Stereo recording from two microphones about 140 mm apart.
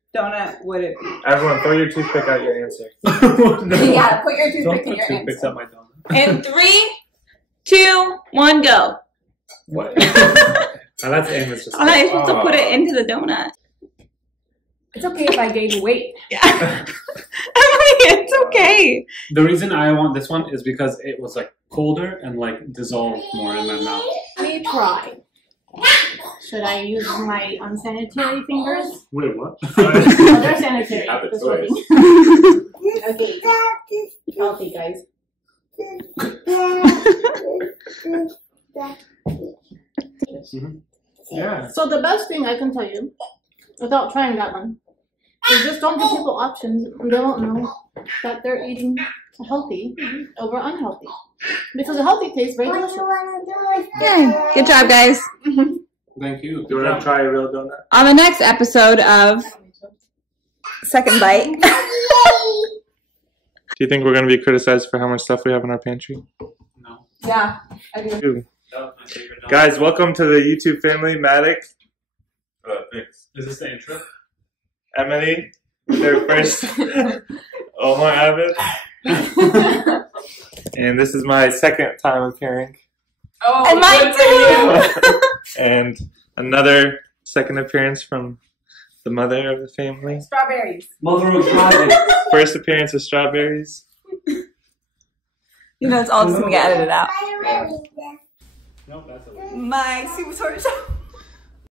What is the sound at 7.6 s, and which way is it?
Speech, 5° right (ahead or behind).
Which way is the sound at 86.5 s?
Centre (ahead or behind).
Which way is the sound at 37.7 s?
30° right (ahead or behind).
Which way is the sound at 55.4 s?
40° right (ahead or behind).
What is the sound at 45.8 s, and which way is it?
A woman's voice, 15° right (ahead or behind).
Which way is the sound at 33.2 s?
40° left (ahead or behind).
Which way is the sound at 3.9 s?
25° left (ahead or behind).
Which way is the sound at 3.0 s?
Centre (ahead or behind).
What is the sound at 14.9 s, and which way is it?
A woman's voice, 10° right (ahead or behind).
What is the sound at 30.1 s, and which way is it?
Speech, 20° right (ahead or behind).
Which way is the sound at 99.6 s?
10° right (ahead or behind).